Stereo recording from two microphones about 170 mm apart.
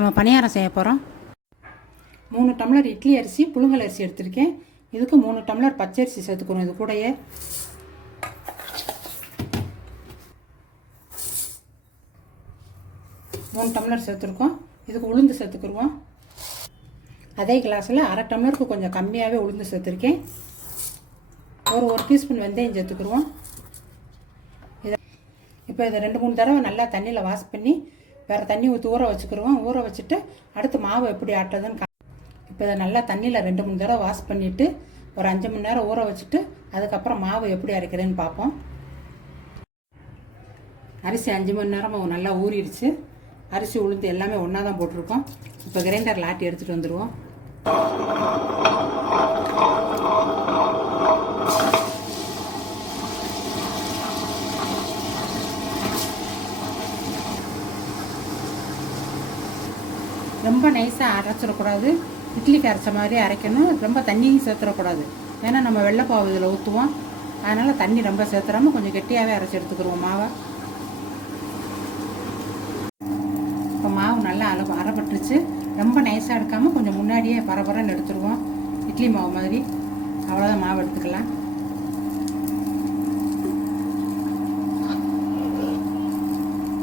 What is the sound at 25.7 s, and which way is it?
Speech, 50° right (ahead or behind).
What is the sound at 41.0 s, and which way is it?
Speech, 50° right (ahead or behind).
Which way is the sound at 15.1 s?
50° right (ahead or behind).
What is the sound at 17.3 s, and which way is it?
Speech, 45° right (ahead or behind).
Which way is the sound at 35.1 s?
45° right (ahead or behind).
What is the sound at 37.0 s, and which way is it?
Speech, 50° right (ahead or behind).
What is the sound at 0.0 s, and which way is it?
Speech, 85° left.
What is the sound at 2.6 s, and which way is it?
Speech, 50° right (ahead or behind).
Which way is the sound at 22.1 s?
50° right (ahead or behind).